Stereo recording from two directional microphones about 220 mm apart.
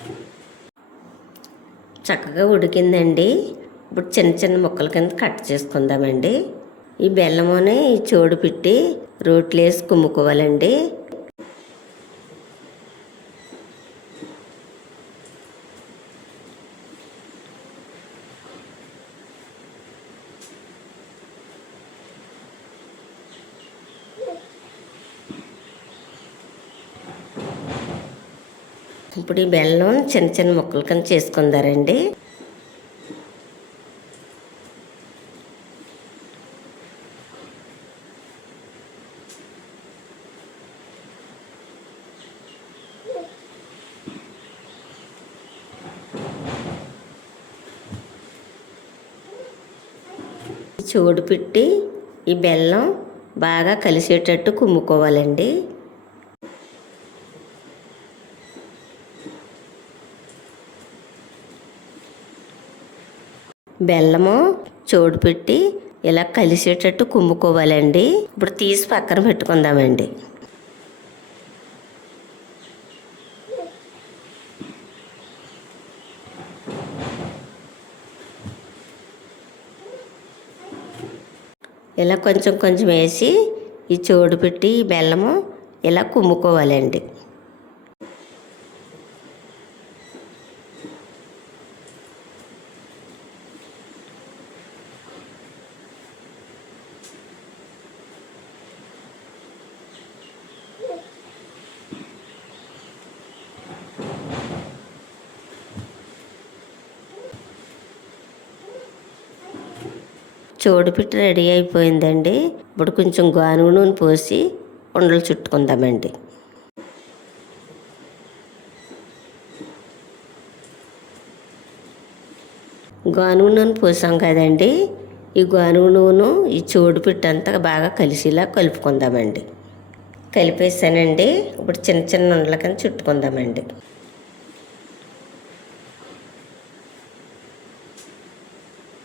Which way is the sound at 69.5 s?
55° left (ahead or behind).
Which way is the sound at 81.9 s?
55° left (ahead or behind).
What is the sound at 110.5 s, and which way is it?
Speech, 55° left (ahead or behind).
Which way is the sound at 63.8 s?
55° left (ahead or behind).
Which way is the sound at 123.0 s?
55° left (ahead or behind).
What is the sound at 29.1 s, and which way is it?
A woman's voice, 50° left (ahead or behind).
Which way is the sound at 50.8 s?
55° left (ahead or behind).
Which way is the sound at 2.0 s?
50° left (ahead or behind).